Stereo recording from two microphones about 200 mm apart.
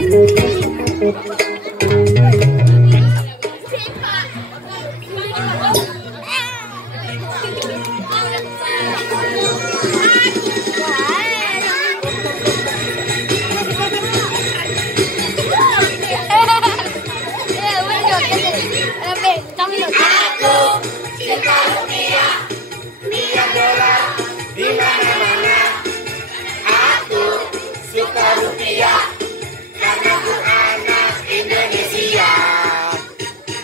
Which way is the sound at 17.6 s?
Centre (ahead or behind).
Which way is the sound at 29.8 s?
45° right (ahead or behind).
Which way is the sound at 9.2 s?
45° right (ahead or behind).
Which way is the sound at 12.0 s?
50° right (ahead or behind).